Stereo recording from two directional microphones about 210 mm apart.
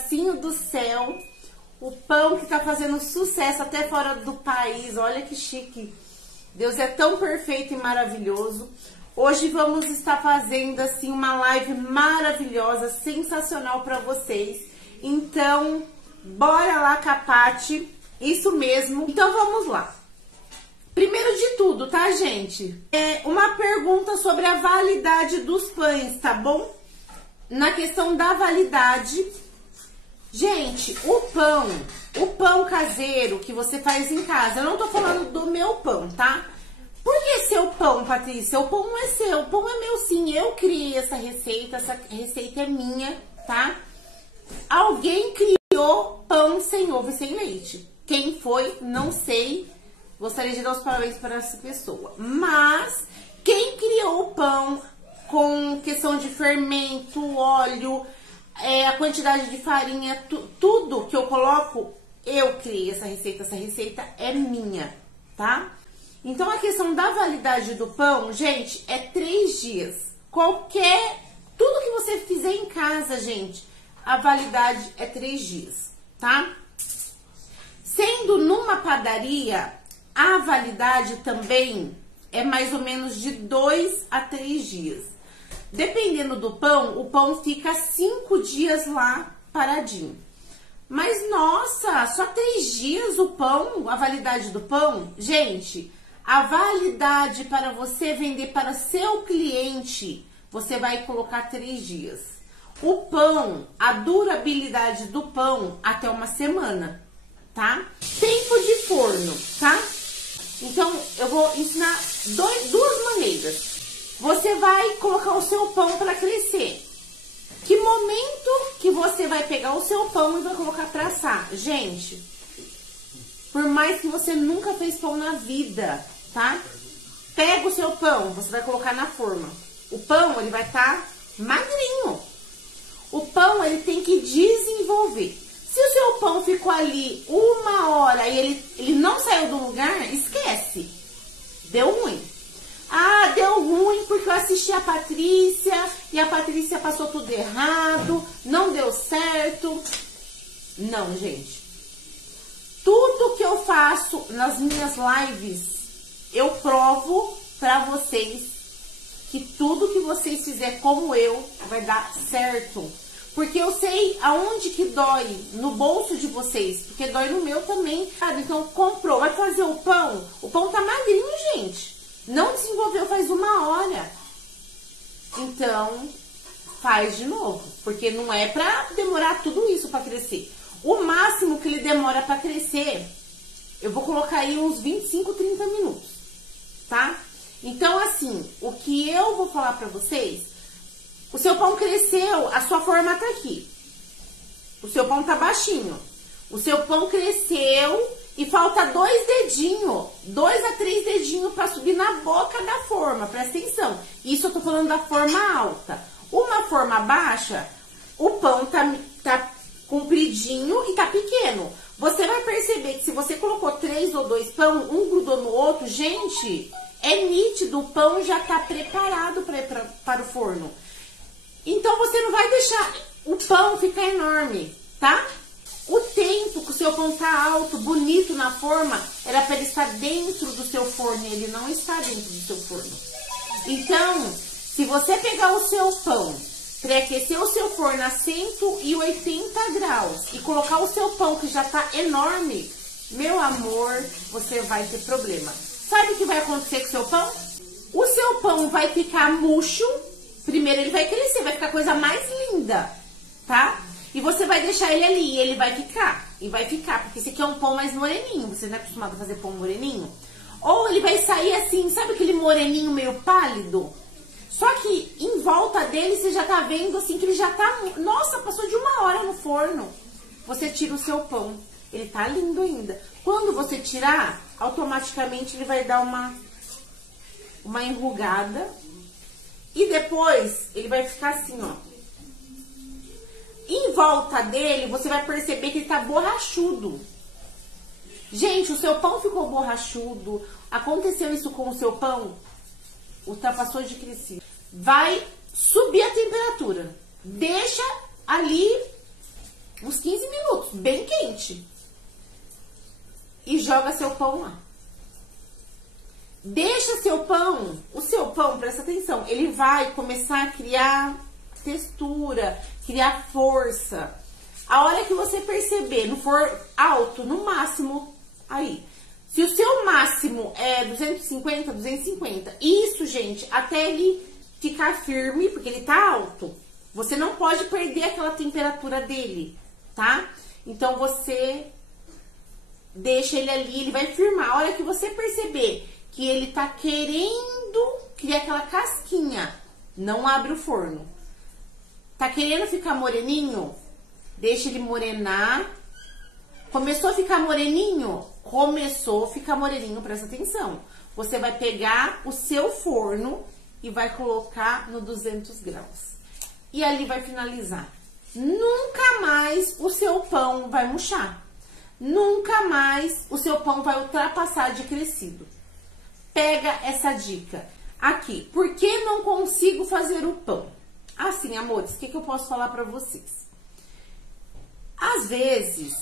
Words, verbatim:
do céu, o pão que tá fazendo sucesso até fora do país. Olha que chique. Deus é tão perfeito e maravilhoso. Hoje vamos estar fazendo assim uma live maravilhosa, sensacional para vocês. Então, bora lá com a Paty. Isso mesmo. Então vamos lá. Primeiro de tudo, tá, gente? É uma pergunta sobre a validade dos pães, tá bom? Na questão da validade, gente, o pão, o pão caseiro que você faz em casa, eu não tô falando do meu pão, tá? Por que seu pão, Patrícia? O pão não é seu, o pão é meu sim. Eu criei essa receita, essa receita é minha, tá? Alguém criou pão sem ovo e sem leite. Quem foi, não sei. Gostaria de dar os parabéns para essa pessoa. Mas quem criou o pão com questão de fermento, óleo, é, a quantidade de farinha, tu, tudo que eu coloco, eu criei essa receita. Essa receita é minha, tá? Então a questão da validade do pão, gente, é três dias. Qualquer, tudo que você fizer em casa, gente, a validade é três dias, tá? Sendo numa padaria, a validade também é mais ou menos de dois a três dias. Dependendo do pão, o pão fica cinco dias lá paradinho. Mas, nossa, só três dias o pão, a validade do pão? Gente, a validade para você vender para seu cliente, você vai colocar três dias. O pão, a durabilidade do pão, até uma semana, tá? Tempo de forno, tá? Então, eu vou ensinar dois, duas maneiras. Você vai colocar o seu pão para crescer. Que momento que você vai pegar o seu pão e vai colocar para assar? Gente, por mais que você nunca fez pão na vida, tá? Pega o seu pão, você vai colocar na forma. O pão, ele vai estar magrinho. O pão, ele tem que desenvolver. Se o seu pão ficou ali uma hora e ele, ele não saiu do lugar, esquece. Deu ruim. Ah, deu ruim porque eu assisti a Patrícia e a Patrícia passou tudo errado, não deu certo. Não, gente. Tudo que eu faço nas minhas lives, eu provo pra vocês que tudo que vocês fizerem como eu vai dar certo. Porque eu sei aonde que dói no bolso de vocês, porque dói no meu também. Então, comprou, vai fazer o pão, o pão tá magrinho, gente. Não desenvolveu faz uma hora. Então, faz de novo, porque não é pra demorar tudo isso pra crescer. O máximo que ele demora pra crescer, eu vou colocar aí uns vinte e cinco, trinta minutos, tá? Então, assim, o que eu vou falar pra vocês... O seu pão cresceu, a sua forma tá aqui. O seu pão tá baixinho. O seu pão cresceu e falta dois dedinhos, dois a três dedinhos para subir na boca da forma, presta atenção. Isso eu tô falando da forma alta. Uma forma baixa, o pão tá, tá compridinho e tá pequeno. Você vai perceber que se você colocou três ou dois pão, um grudou no outro, gente, é nítido, o pão já tá preparado pra ir pra, para o forno. Então, você não vai deixar o pão ficar enorme, tá? O tempo que o seu pão tá alto, bonito na forma, era para ele estar dentro do seu forno, e ele não está dentro do seu forno. Então, se você pegar o seu pão, pré-aquecer o seu forno a cento e oitenta graus e colocar o seu pão que já tá enorme, meu amor, você vai ter problema. Sabe o que vai acontecer com o seu pão? O seu pão vai ficar murcho. Primeiro ele vai crescer, vai ficar a coisa mais linda, tá? E você vai deixar ele ali e ele vai ficar. E vai ficar, porque esse aqui é um pão mais moreninho. Você não é acostumado a fazer pão moreninho? Ou ele vai sair assim, sabe aquele moreninho meio pálido? Só que em volta dele você já tá vendo assim que ele já tá... Nossa, passou de uma hora no forno. Você tira o seu pão. Ele tá lindo ainda. Quando você tirar, automaticamente ele vai dar uma, uma enrugada. E depois ele vai ficar assim, ó. Em volta dele, você vai perceber que ele tá borrachudo. Gente, o seu pão ficou borrachudo. Aconteceu isso com o seu pão? Ultrapassou de crescido. Vai subir a temperatura. Deixa ali uns quinze minutos, bem quente. E joga seu pão lá. Deixa seu pão, o seu pão, presta atenção, ele vai começar a criar textura, criar força. A hora que você perceber, não for alto, no máximo, aí. Se o seu máximo é duzentos e cinquenta, duzentos e cinquenta, isso, gente, até ele ficar firme, porque ele tá alto, você não pode perder aquela temperatura dele, tá? Então, você deixa ele ali, ele vai firmar. A hora que você perceber que ele tá querendo criar aquela casquinha, não abre o forno. Tá querendo ficar moreninho? Deixa ele morenar. Começou a ficar moreninho? Começou a ficar moreninho, presta atenção. Você vai pegar o seu forno e vai colocar no duzentos graus. E ali vai finalizar. Nunca mais o seu pão vai murchar. Nunca mais o seu pão vai ultrapassar de crescido. Pega essa dica aqui. Por que não consigo fazer o pão? Assim, amores, o que, que eu posso falar pra vocês? Às vezes,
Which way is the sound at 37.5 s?
Centre (ahead or behind).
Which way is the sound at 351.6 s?
Centre (ahead or behind).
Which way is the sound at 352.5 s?
Centre (ahead or behind).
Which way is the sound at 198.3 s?
Centre (ahead or behind).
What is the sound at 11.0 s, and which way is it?
A woman's voice, centre (ahead or behind).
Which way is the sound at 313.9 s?
Centre (ahead or behind).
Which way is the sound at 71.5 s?
Centre (ahead or behind).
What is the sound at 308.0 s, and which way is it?
A woman's voice, centre (ahead or behind).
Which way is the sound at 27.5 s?
Centre (ahead or behind).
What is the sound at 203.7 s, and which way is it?
A woman's voice, centre (ahead or behind).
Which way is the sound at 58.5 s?
Centre (ahead or behind).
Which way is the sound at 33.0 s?
Centre (ahead or behind).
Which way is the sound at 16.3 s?
Centre (ahead or behind).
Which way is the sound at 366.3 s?
Centre (ahead or behind).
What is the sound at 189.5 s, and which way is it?
A woman's voice, centre (ahead or behind).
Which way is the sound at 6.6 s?
Centre (ahead or behind).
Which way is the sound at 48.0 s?
Centre (ahead or behind).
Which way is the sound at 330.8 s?
Centre (ahead or behind).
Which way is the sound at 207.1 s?
Centre (ahead or behind).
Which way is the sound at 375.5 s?
20° left (ahead or behind).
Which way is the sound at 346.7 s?
Centre (ahead or behind).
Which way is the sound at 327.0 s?
Centre (ahead or behind).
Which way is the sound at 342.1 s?
Centre (ahead or behind).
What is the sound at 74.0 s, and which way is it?
A woman's voice, centre (ahead or behind).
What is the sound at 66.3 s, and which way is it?
A woman's voice, centre (ahead or behind).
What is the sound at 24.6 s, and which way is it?
A woman's voice, centre (ahead or behind).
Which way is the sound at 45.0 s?
Centre (ahead or behind).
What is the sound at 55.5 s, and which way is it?
A woman's voice, centre (ahead or behind).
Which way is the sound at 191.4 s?
Centre (ahead or behind).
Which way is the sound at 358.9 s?
Centre (ahead or behind).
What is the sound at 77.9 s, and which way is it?
A woman's voice, centre (ahead or behind).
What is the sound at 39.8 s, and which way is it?
A woman's voice, centre (ahead or behind).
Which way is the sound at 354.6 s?
Centre (ahead or behind).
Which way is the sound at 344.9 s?
Centre (ahead or behind).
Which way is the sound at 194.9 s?
Centre (ahead or behind).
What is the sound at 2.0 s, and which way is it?
A woman's voice, centre (ahead or behind).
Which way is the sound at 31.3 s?
Centre (ahead or behind).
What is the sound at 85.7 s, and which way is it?
A woman's voice, centre (ahead or behind).